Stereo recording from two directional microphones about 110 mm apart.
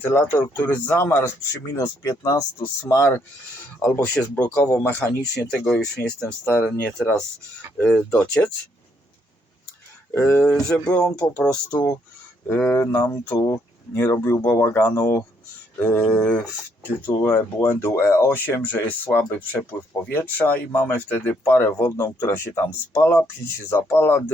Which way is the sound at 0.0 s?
20° left (ahead or behind).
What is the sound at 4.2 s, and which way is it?
Speech, 10° left (ahead or behind).